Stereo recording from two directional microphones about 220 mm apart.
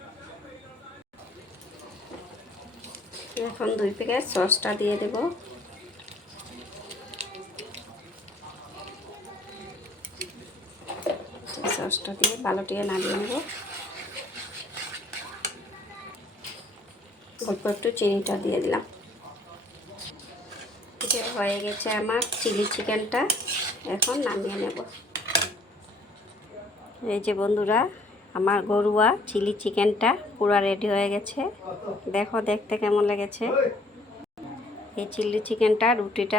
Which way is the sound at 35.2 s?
5° left (ahead or behind).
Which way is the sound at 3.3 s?
10° left (ahead or behind).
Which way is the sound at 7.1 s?
25° right (ahead or behind).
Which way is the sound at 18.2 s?
15° left (ahead or behind).